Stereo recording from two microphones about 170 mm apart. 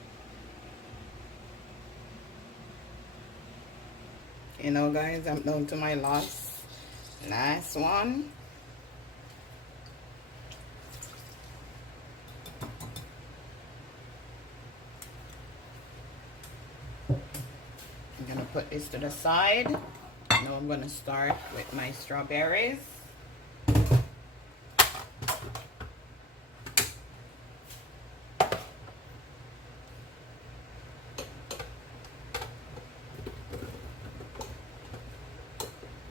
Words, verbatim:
You know, guys, I'm down to my last nice one. I'm gonna put this to the side. Now I'm gonna start with my strawberries.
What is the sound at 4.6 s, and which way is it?
Speech, 55° left (ahead or behind).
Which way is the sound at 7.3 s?
65° left (ahead or behind).